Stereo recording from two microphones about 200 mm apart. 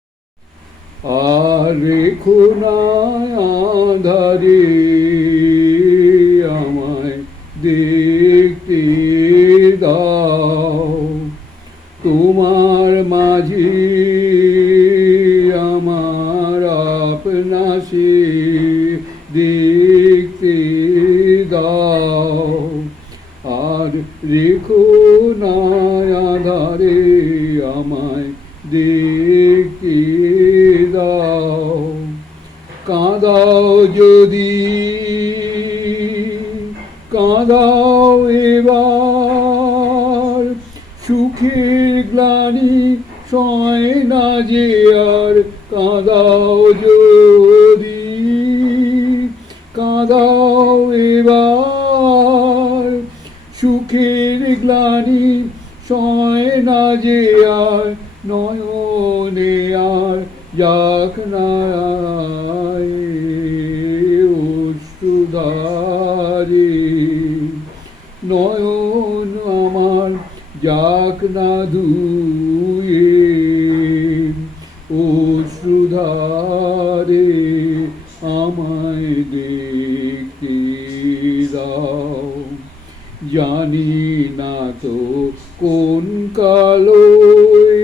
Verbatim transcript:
আর রেখো না আঁধারে আমায় দেখতে দাও, তোমার মাঝে আমার আপনাসে দেখতে দাও। আর রেখো না আঁধারে আমায় দেখতে দাও। কাঁদাও যদি কাঁদাও এবার, সুখের গ্লানি সয় না যে আর। কাঁদাও যদি কাঁদাও এবার, সুখের গ্লানি সয় না যে আর। নয়নে আর যাক না অশ্রুধারে, নয়ন আমার যাক না ধুয়ে অশ্রুধারে। আমায় দেখতে দাও, জানি না তো কোন কালো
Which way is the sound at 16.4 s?
20° right (ahead or behind).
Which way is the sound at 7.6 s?
20° right (ahead or behind).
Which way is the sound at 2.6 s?
20° right (ahead or behind).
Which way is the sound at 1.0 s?
20° right (ahead or behind).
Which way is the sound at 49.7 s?
20° right (ahead or behind).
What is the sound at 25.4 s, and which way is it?
Music, 20° right (ahead or behind).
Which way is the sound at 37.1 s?
20° right (ahead or behind).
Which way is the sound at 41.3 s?
20° right (ahead or behind).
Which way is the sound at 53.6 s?
20° right (ahead or behind).